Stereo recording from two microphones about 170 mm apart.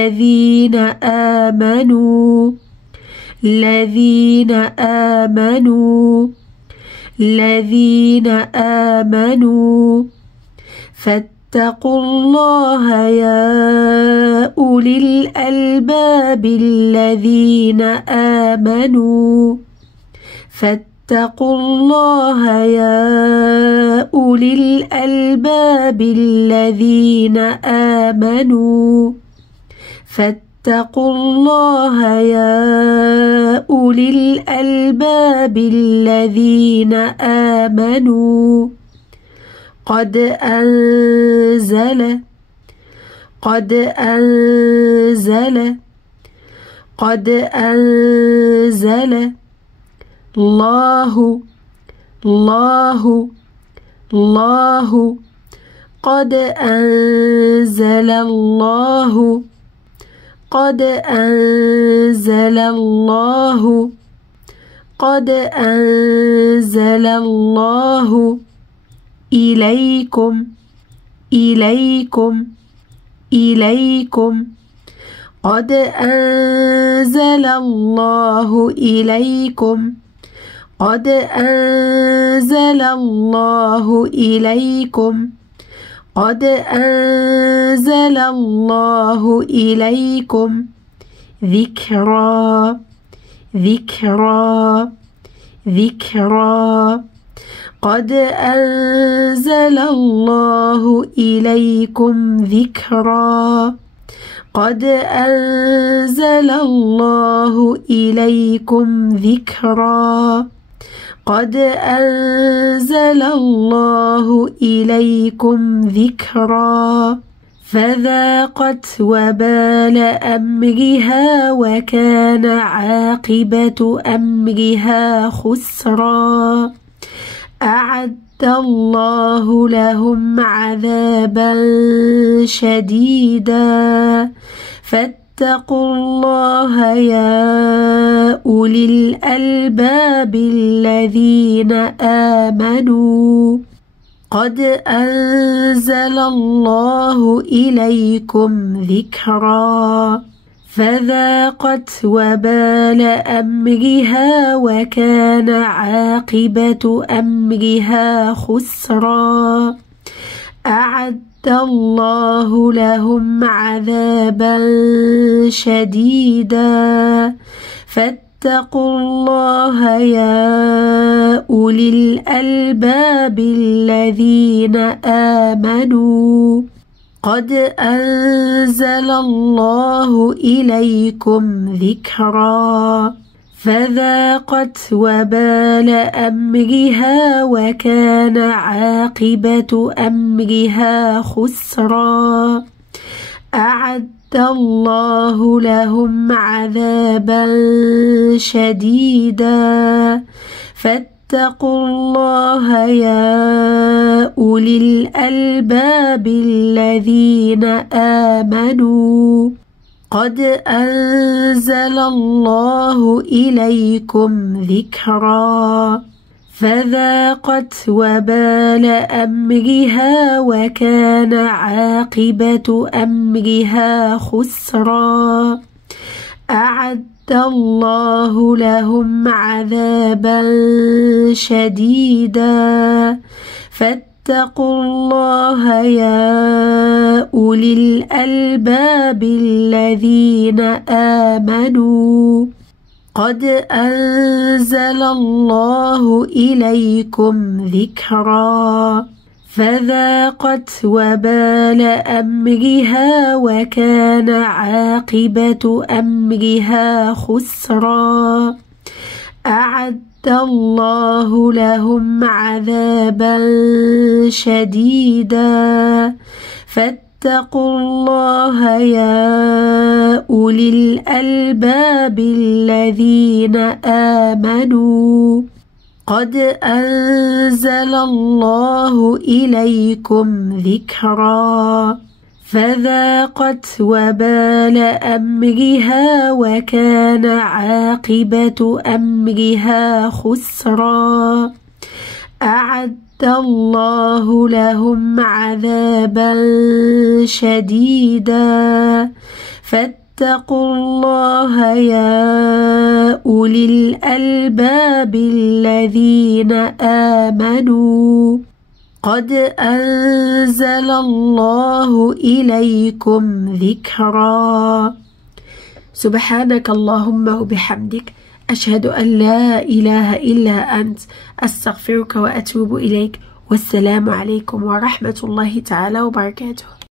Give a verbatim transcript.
الذين آمنوا الذين آمنوا الذين آمنوا فاتقوا الله يا أولي الألباب الذين آمنوا فاتقوا الله يا أولي الألباب الذين آمنوا فاتقوا الله يا أولي الألباب الذين آمنوا قد أنزل قد أنزل قد أنزل الله الله الله قد أنزل الله قد أنزل الله قد أنزل الله إليكم إليكم إليكم قد أنزل الله إليكم قد أنزل الله إليكم قد أنزل الله إليكم ذكرى ذكرى ذكرى قد أنزل الله إليكم ذكرى قد أنزل الله إليكم ذكرى قد أنزل الله إليكم ذكرى فذاقت وبال أمرها وكان عاقبة أمرها خسرا أعد الله لهم عذابا شديدا فاتقوا الله يا أولي الألباب الذين آمنوا قد أنزل الله إليكم ذكرا فذاقت وبال أمرها وكان عاقبة أمرها خسرا أعد الله لهم عذابا شديدا فاتقوا الله يا أولي الألباب الذين آمنوا قد أنزل الله إليكم ذكرا فذاقت وبال أمرها وكان عاقبة أمرها خسرا أعد الله لهم عذابا شديدا فاتقوا الله يا أولي الألباب الذين آمنوا قد أنزل الله إليكم ذكرا فذاقت وبال أمرها وكان عاقبة أمرها خسرا أعد الله لهم عذابا شديدا فاتقوا الله يا أولي الألباب الذين آمنوا قد أنزل الله إليكم ذكرا فذاقت وبال أمرها وكان عاقبة أمرها خسرا أعد الله لهم عذابا شديدا فاتقوا الله يا أولي الألباب الذين آمنوا قد أنزل الله إليكم ذكرا فذاقت وبال أمرها وكان عاقبة أمرها خسرا أعد الله لهم عذابا شديدا فاتقوا الله يا أولي الألباب الذين آمنوا قد أنزل الله إليكم ذكرا سبحانك اللهم وبحمدك أشهد أن لا إله إلا أنت أستغفرك وأتوب إليك والسلام عليكم ورحمة الله تعالى وبركاته.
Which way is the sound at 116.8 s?
30° left (ahead or behind).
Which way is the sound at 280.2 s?
35° left (ahead or behind).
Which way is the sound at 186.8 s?
30° left (ahead or behind).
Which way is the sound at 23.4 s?
30° left (ahead or behind).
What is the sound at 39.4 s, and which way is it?
Speech, 30° left (ahead or behind).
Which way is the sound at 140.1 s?
30° left (ahead or behind).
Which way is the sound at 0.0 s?
30° left (ahead or behind).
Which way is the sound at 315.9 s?
25° left (ahead or behind).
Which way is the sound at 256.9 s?
35° left (ahead or behind).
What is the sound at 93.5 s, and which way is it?
Speech, 30° left (ahead or behind).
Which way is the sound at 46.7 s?
30° left (ahead or behind).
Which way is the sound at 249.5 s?
30° left (ahead or behind).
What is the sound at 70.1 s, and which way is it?
Speech, 30° left (ahead or behind).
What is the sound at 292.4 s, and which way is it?
Speech, 25° left (ahead or behind).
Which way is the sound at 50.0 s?
25° left (ahead or behind).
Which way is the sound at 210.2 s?
25° left (ahead or behind).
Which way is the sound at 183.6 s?
30° left (ahead or behind).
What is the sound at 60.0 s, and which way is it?
Speech, 25° left (ahead or behind).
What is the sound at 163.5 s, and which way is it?
Speech, 30° left (ahead or behind).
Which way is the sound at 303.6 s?
30° left (ahead or behind).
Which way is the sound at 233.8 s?
30° left (ahead or behind).